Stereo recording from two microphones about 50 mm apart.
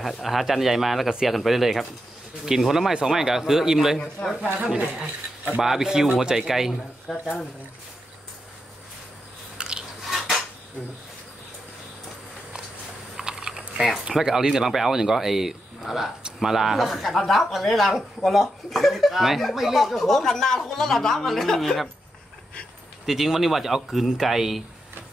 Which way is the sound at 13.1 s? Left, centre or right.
Centre.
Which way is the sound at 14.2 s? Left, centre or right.
Centre.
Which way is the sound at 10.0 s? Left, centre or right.
Centre.